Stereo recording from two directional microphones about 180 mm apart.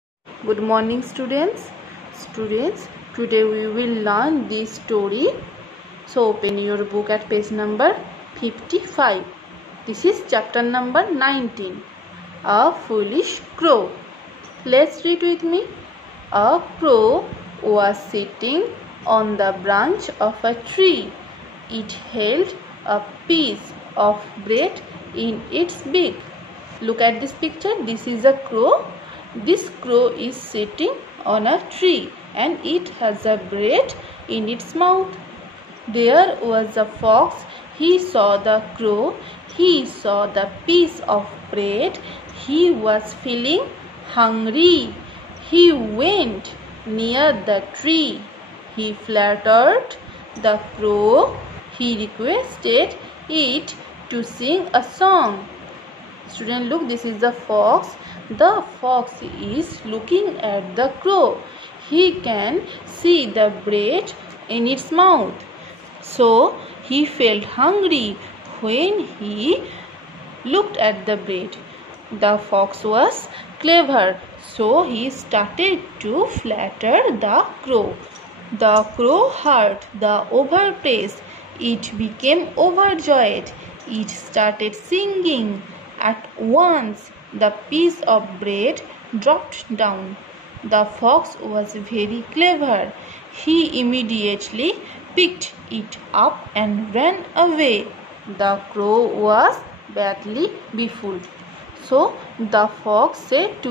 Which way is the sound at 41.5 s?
30° right (ahead or behind).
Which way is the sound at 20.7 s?
25° right (ahead or behind).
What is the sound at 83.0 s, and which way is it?
A woman's voice, 45° right (ahead or behind).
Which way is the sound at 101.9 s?
25° right (ahead or behind).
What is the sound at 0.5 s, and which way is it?
A woman's voice, 15° right (ahead or behind).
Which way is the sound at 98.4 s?
25° right (ahead or behind).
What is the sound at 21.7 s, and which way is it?
A woman's voice, 25° right (ahead or behind).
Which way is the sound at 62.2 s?
25° right (ahead or behind).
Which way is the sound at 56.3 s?
25° right (ahead or behind).